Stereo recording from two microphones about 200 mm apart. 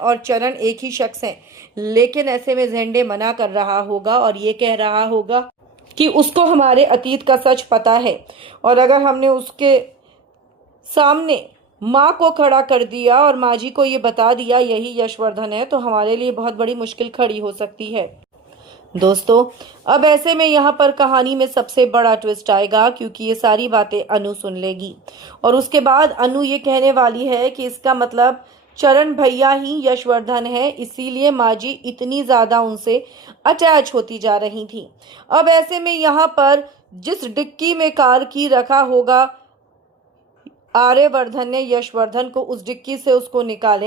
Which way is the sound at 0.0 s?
15° right (ahead or behind).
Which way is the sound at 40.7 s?
20° right (ahead or behind).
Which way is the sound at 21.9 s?
20° right (ahead or behind).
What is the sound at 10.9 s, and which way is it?
Speech, 25° right (ahead or behind).